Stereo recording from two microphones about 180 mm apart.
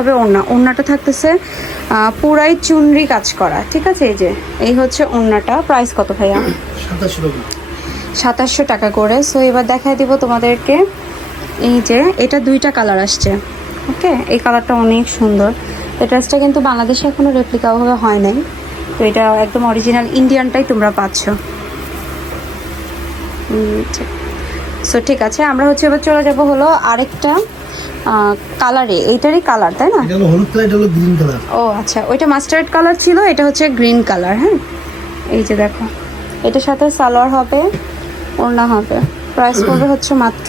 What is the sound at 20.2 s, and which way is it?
Speech, 5° right (ahead or behind).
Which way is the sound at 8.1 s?
20° right (ahead or behind).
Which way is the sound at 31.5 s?
5° right (ahead or behind).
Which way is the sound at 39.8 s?
20° right (ahead or behind).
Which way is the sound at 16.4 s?
25° right (ahead or behind).